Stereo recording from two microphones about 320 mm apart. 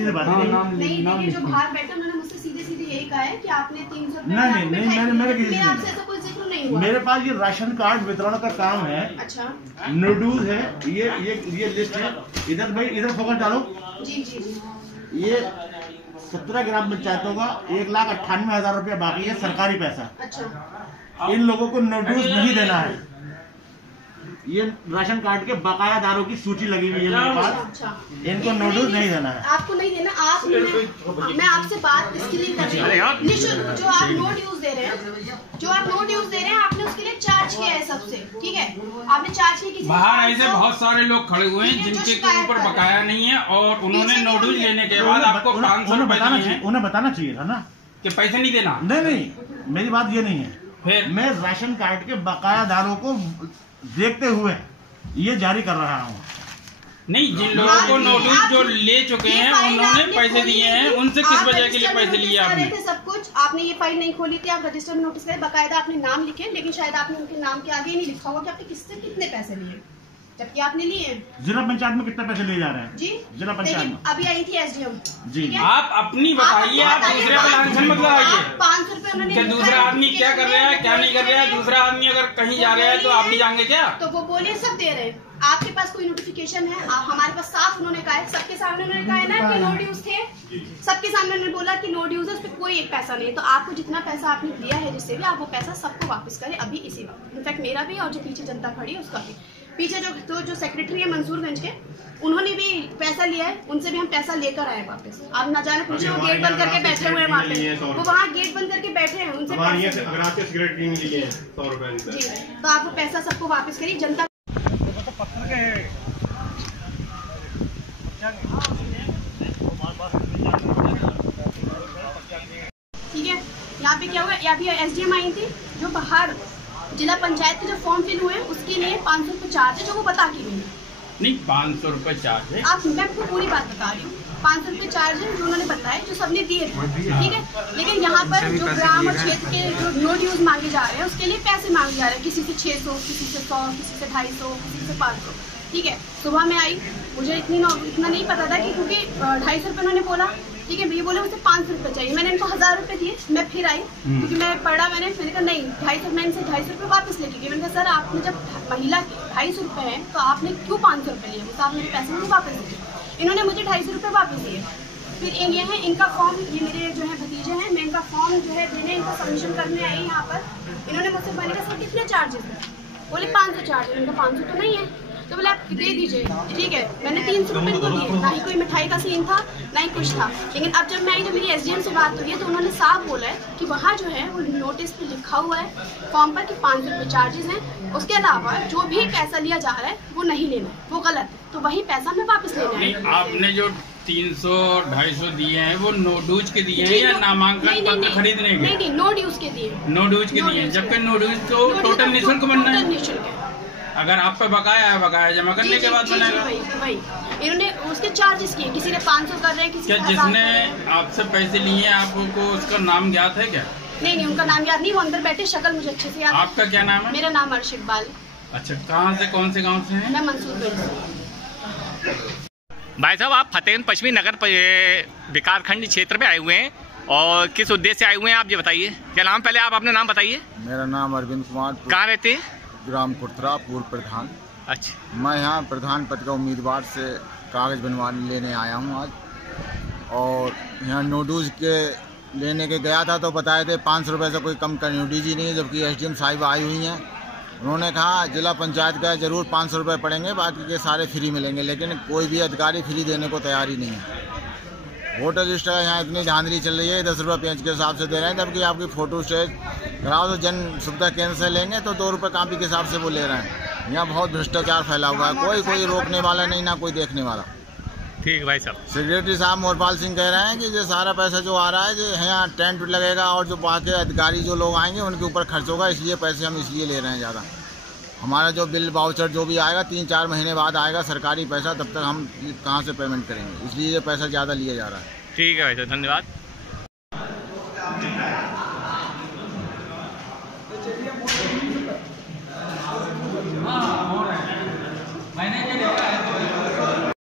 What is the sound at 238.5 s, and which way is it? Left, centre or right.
Speech, centre.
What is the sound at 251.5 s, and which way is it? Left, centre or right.
A man's voice, right.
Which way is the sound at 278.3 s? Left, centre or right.
Centre.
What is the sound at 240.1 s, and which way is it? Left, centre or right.
Speech, centre.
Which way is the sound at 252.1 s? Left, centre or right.
Centre.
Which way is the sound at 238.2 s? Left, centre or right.
Right.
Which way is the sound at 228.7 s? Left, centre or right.
Centre.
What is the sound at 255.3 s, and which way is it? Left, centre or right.
A man's voice, centre.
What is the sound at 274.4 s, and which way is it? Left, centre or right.
A man's voice, centre.